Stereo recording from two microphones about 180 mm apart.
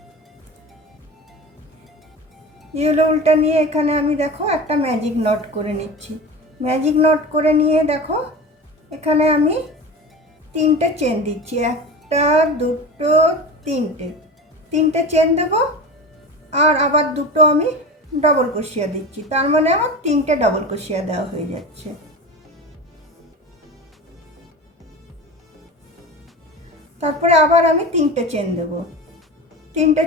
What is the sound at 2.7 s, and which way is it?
Speech, 35° right (ahead or behind).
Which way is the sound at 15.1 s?
35° right (ahead or behind).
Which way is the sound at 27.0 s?
40° right (ahead or behind).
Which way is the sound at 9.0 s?
35° right (ahead or behind).